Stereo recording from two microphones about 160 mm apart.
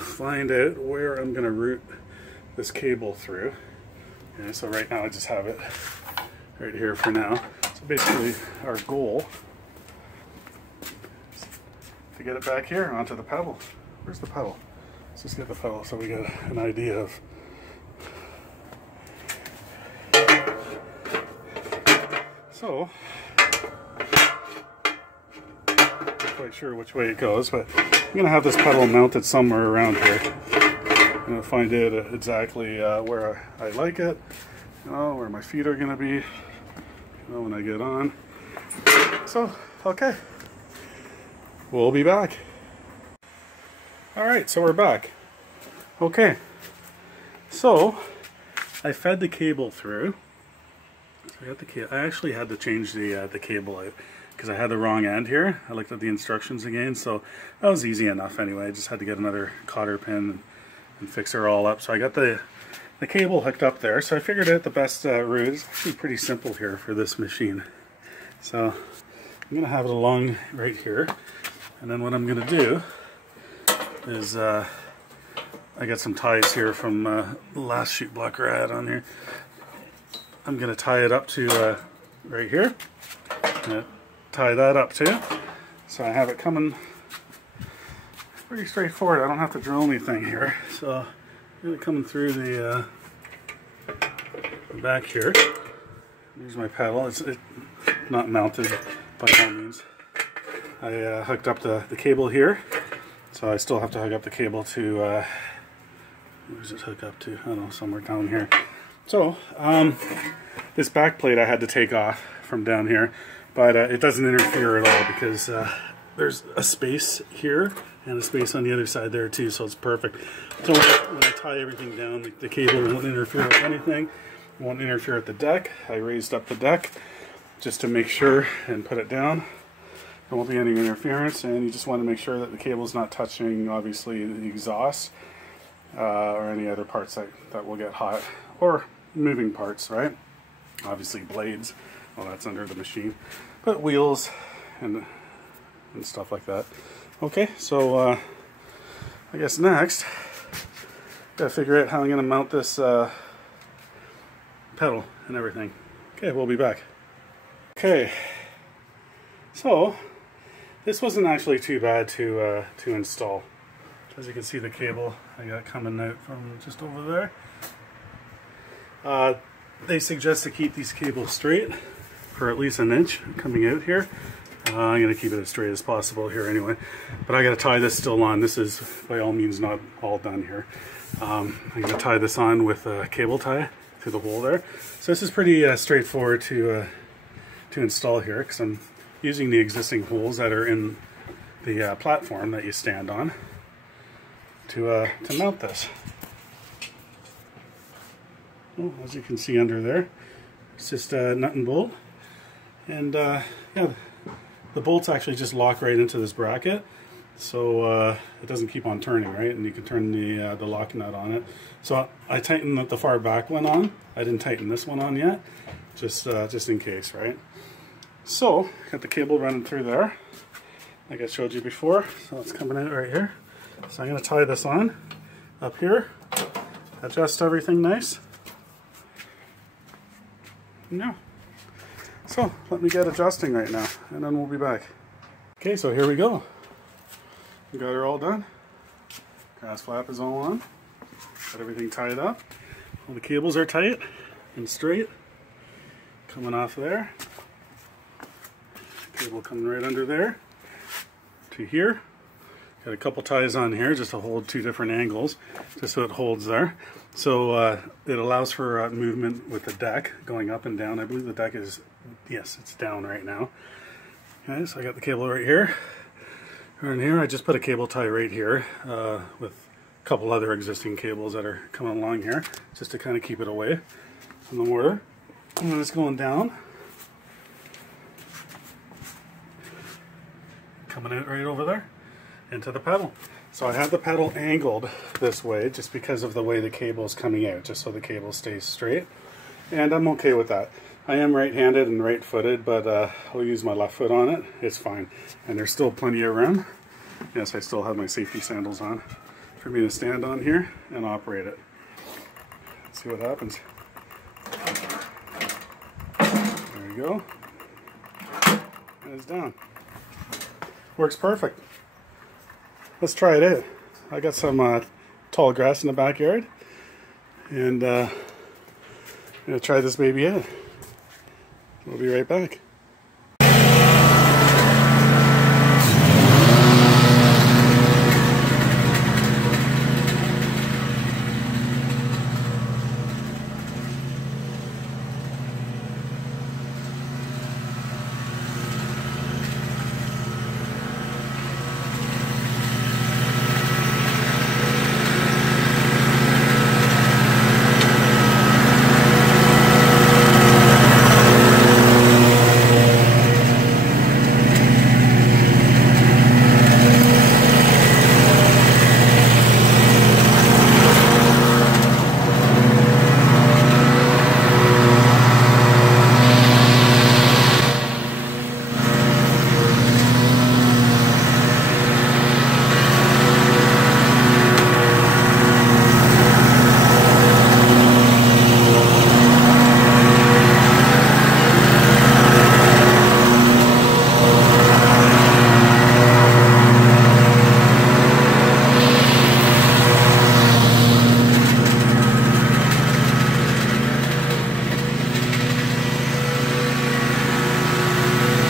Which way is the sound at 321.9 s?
Centre (ahead or behind).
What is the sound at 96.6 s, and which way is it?
Speech, 5° right (ahead or behind).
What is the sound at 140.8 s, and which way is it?
Speech, centre (ahead or behind).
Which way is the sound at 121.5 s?
55° left (ahead or behind).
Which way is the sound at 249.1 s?
20° right (ahead or behind).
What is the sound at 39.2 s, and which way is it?
Speech, centre (ahead or behind).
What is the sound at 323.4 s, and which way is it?
Vehicle, 45° left (ahead or behind).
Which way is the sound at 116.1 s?
Centre (ahead or behind).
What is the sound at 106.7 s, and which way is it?
Speech, centre (ahead or behind).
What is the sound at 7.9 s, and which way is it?
Speech, 10° right (ahead or behind).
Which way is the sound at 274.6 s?
10° right (ahead or behind).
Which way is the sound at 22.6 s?
15° right (ahead or behind).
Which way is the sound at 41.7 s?
5° right (ahead or behind).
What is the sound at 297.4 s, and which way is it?
Speech, 5° left (ahead or behind).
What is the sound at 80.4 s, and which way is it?
Speech, 15° right (ahead or behind).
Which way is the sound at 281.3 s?
5° right (ahead or behind).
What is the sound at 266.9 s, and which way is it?
A man's voice, 5° left (ahead or behind).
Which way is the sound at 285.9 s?
5° left (ahead or behind).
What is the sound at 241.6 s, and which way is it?
Speech, 10° right (ahead or behind).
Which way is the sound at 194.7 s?
20° right (ahead or behind).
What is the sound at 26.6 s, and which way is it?
Speech, 10° right (ahead or behind).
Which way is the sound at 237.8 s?
30° right (ahead or behind).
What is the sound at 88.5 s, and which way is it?
Speech, 10° right (ahead or behind).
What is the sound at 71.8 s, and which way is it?
Speech, 15° right (ahead or behind).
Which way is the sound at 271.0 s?
Centre (ahead or behind).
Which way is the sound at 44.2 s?
20° right (ahead or behind).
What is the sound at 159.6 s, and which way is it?
Speech, 10° right (ahead or behind).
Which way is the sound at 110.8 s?
5° left (ahead or behind).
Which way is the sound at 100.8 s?
5° right (ahead or behind).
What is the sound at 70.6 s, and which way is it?
Speech, 30° right (ahead or behind).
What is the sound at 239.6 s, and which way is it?
Speech, 20° right (ahead or behind).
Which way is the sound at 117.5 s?
10° left (ahead or behind).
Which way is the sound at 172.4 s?
5° left (ahead or behind).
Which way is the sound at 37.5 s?
Centre (ahead or behind).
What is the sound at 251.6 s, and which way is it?
Speech, 5° right (ahead or behind).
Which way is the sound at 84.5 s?
10° right (ahead or behind).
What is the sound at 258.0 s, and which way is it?
Speech, 10° right (ahead or behind).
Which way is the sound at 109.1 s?
35° left (ahead or behind).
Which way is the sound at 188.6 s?
5° right (ahead or behind).